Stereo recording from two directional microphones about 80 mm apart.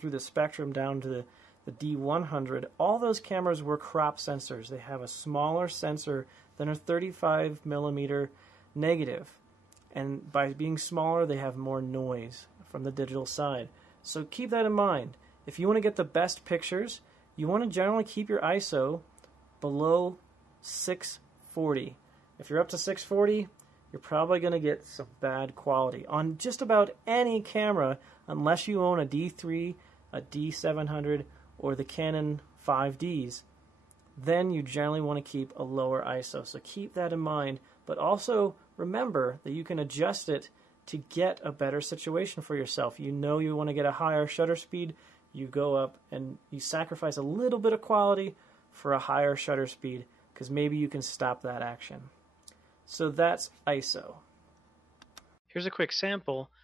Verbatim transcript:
through the Spectrum down to the, the D one hundred, all those cameras were crop sensors. They have a smaller sensor than a thirty-five millimeter negative. And by being smaller, they have more noise from the digital side. So keep that in mind. If you want to get the best pictures, you want to generally keep your I S O below six forty. If you're up to six forty, you're probably going to get some bad quality on just about any camera, unless you own a D three, a D seven hundred, or the Canon five Ds. Then you generally want to keep a lower I S O. So keep that in mind, but also remember that you can adjust it to get a better situation for yourself. You know you want to get a higher shutter speed, you go up and you sacrifice a little bit of quality for a higher shutter speed, because maybe you can stop that action. So that's I S O. Here's a quick sample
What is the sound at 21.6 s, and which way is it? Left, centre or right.
Speech, right.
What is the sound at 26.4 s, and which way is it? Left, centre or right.
Speech, right.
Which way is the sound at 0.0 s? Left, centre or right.
Right.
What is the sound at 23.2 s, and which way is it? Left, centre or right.
Speech, right.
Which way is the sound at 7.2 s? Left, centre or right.
Right.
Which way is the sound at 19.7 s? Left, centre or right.
Right.